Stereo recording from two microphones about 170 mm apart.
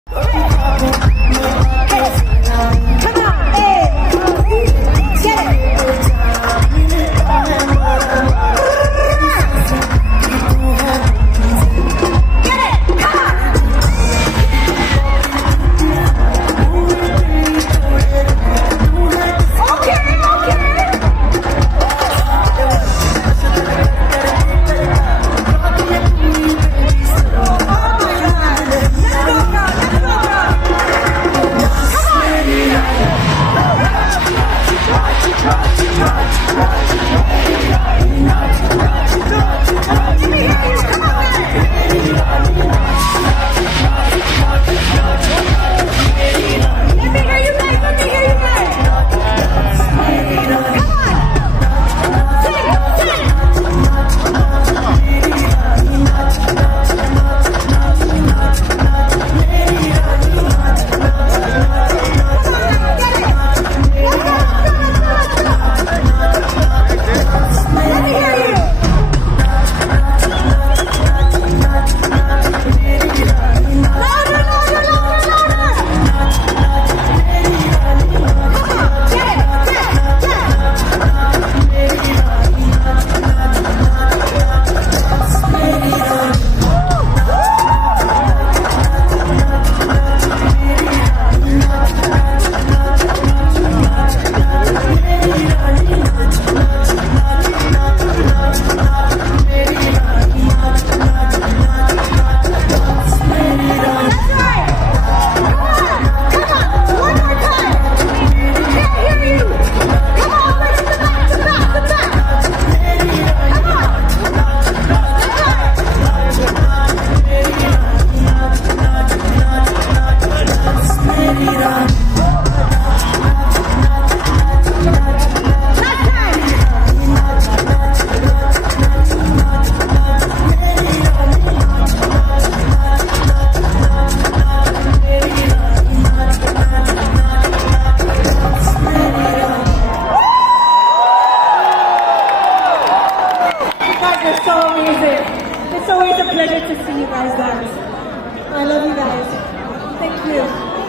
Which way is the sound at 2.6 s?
15° right (ahead or behind).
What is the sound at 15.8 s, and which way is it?
Music, 20° right (ahead or behind).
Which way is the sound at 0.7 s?
20° right (ahead or behind).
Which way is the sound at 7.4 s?
20° right (ahead or behind).